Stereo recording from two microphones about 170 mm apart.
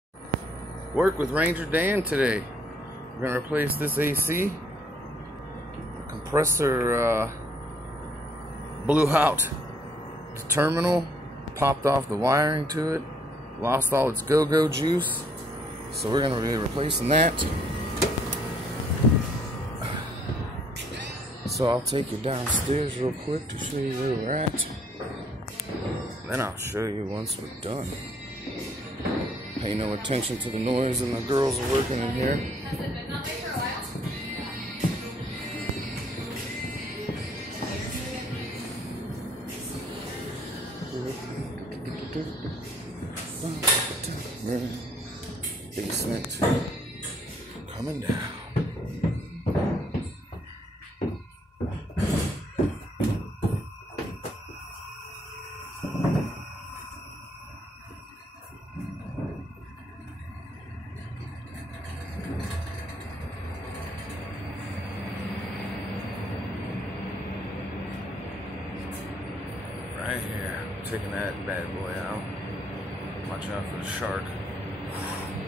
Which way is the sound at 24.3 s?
40° right (ahead or behind).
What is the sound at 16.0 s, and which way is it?
Speech, 30° right (ahead or behind).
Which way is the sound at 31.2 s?
25° right (ahead or behind).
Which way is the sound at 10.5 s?
15° right (ahead or behind).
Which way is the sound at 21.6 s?
25° right (ahead or behind).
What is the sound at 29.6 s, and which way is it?
Speech, 30° right (ahead or behind).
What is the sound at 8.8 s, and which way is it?
Speech, 10° right (ahead or behind).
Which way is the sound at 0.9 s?
10° right (ahead or behind).